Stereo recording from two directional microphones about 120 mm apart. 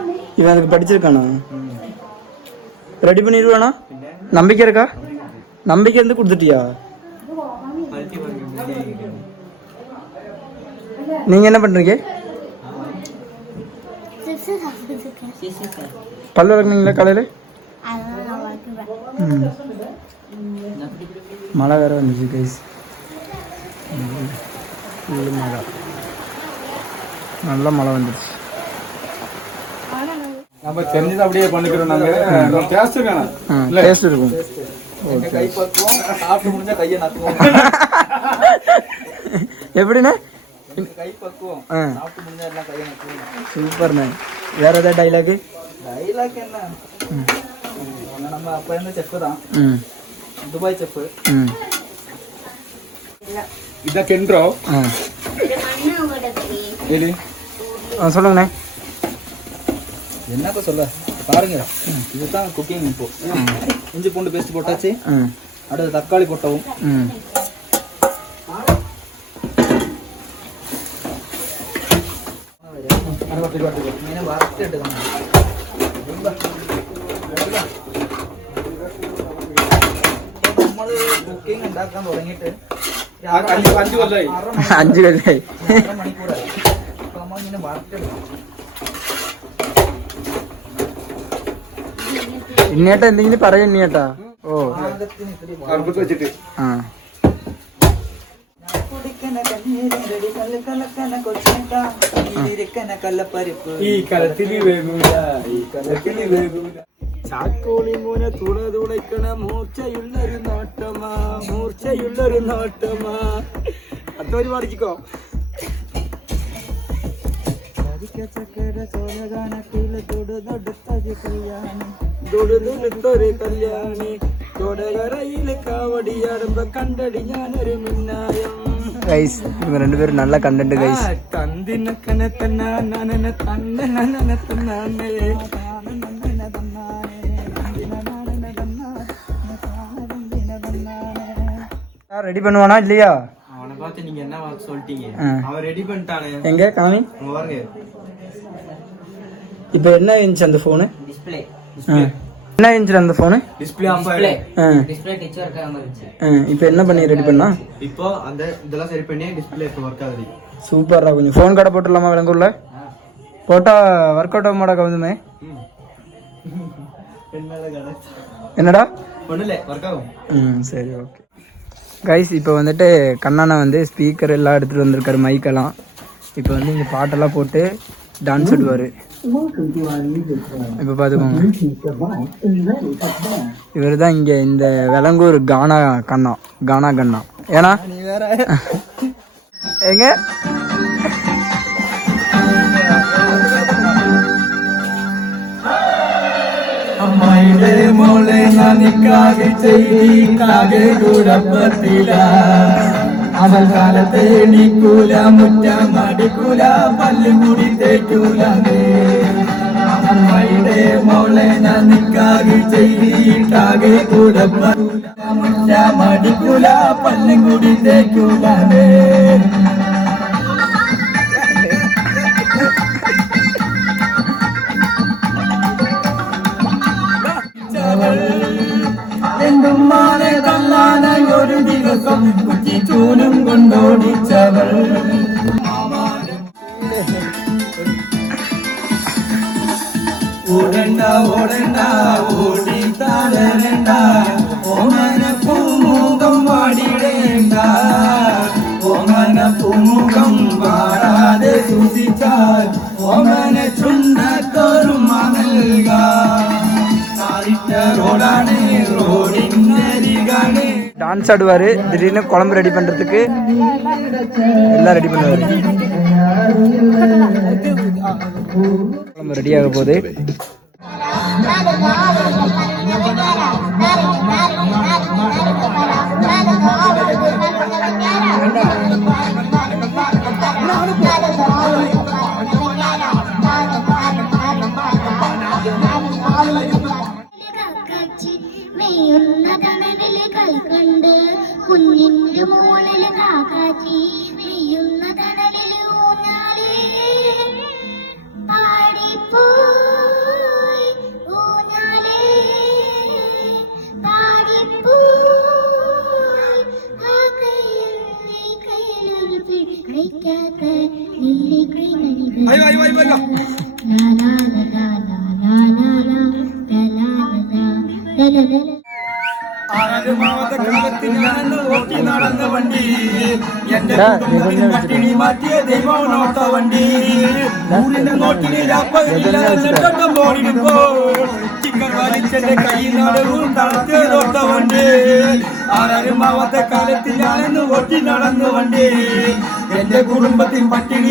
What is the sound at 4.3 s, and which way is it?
A man's voice, 35° right (ahead or behind).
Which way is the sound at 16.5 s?
45° right (ahead or behind).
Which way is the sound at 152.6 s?
5° right (ahead or behind).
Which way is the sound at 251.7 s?
25° left (ahead or behind).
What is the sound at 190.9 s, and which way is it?
Music, 10° right (ahead or behind).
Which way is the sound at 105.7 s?
Centre (ahead or behind).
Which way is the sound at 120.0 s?
25° right (ahead or behind).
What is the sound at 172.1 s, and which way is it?
Speech, 15° right (ahead or behind).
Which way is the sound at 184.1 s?
45° right (ahead or behind).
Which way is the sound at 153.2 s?
35° right (ahead or behind).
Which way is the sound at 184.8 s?
25° right (ahead or behind).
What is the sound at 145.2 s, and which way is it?
A man's voice, 20° right (ahead or behind).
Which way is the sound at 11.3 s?
20° right (ahead or behind).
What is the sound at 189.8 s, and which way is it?
Speech, 20° right (ahead or behind).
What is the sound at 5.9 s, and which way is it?
A man's voice, 65° right (ahead or behind).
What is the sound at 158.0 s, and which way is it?
Speech, centre (ahead or behind).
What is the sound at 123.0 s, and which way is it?
A man's voice, centre (ahead or behind).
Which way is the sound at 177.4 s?
15° right (ahead or behind).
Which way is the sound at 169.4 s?
Centre (ahead or behind).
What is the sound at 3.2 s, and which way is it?
A man's voice, 60° right (ahead or behind).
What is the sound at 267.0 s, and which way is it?
Speech, 30° left (ahead or behind).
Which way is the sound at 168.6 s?
30° right (ahead or behind).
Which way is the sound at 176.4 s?
Centre (ahead or behind).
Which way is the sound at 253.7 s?
Centre (ahead or behind).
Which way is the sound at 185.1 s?
45° right (ahead or behind).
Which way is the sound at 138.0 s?
20° right (ahead or behind).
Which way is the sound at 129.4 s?
20° right (ahead or behind).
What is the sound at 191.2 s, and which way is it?
Music, centre (ahead or behind).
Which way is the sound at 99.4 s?
Centre (ahead or behind).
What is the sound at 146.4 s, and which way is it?
Speech, 45° right (ahead or behind).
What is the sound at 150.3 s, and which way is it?
Speech, 90° right.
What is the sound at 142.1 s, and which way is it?
A man's voice, 20° right (ahead or behind).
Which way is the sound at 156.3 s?
25° right (ahead or behind).